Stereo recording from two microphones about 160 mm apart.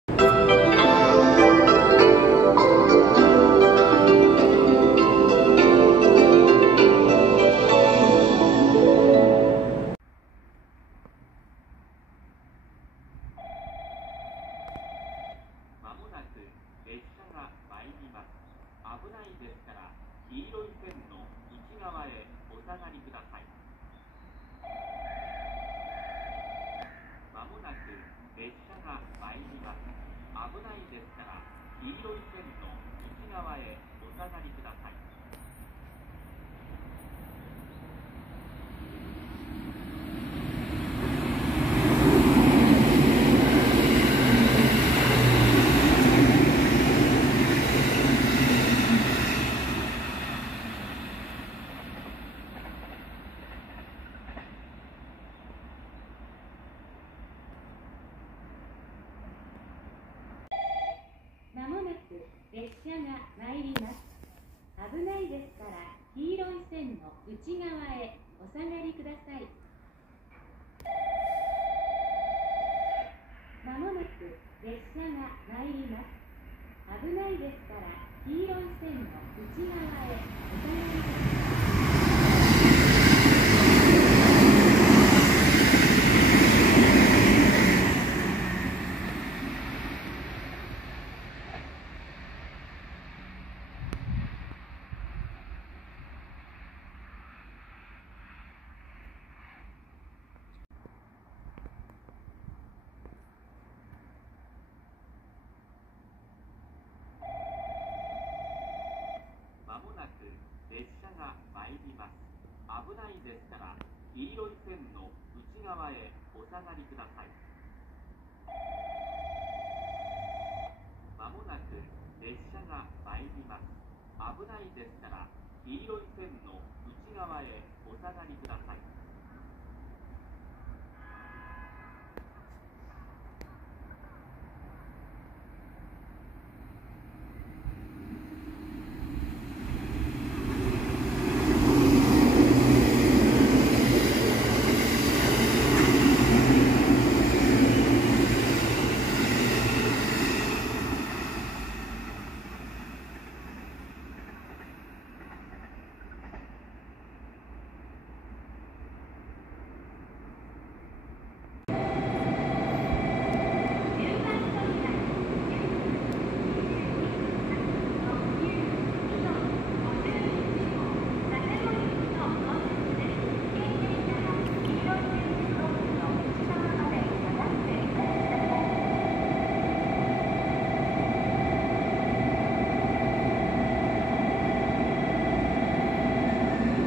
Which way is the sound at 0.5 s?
10° left (ahead or behind).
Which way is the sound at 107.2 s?
20° right (ahead or behind).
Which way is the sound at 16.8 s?
20° right (ahead or behind).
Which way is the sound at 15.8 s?
20° right (ahead or behind).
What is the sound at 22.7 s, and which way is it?
Vehicle, 20° right (ahead or behind).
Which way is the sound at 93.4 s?
Centre (ahead or behind).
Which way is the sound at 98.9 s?
Centre (ahead or behind).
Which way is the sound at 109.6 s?
25° right (ahead or behind).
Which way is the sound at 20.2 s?
25° right (ahead or behind).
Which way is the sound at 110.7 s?
20° right (ahead or behind).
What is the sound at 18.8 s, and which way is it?
Vehicle, 25° right (ahead or behind).